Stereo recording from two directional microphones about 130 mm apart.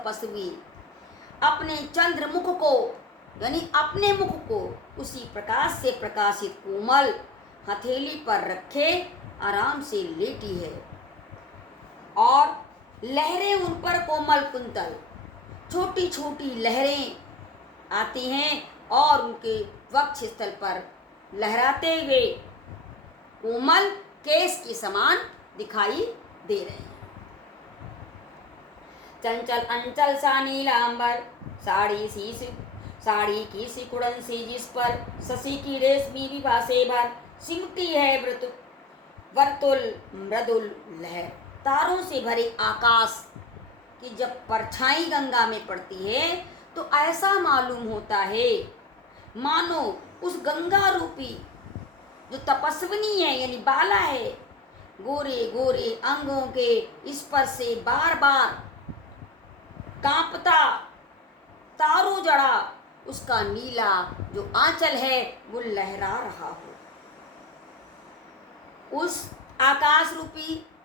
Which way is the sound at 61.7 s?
30° left (ahead or behind).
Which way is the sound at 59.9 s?
30° left (ahead or behind).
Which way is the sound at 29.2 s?
30° left (ahead or behind).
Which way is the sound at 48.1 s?
30° left (ahead or behind).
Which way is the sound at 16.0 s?
30° left (ahead or behind).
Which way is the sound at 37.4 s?
30° left (ahead or behind).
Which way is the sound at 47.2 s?
30° left (ahead or behind).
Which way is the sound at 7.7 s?
30° left (ahead or behind).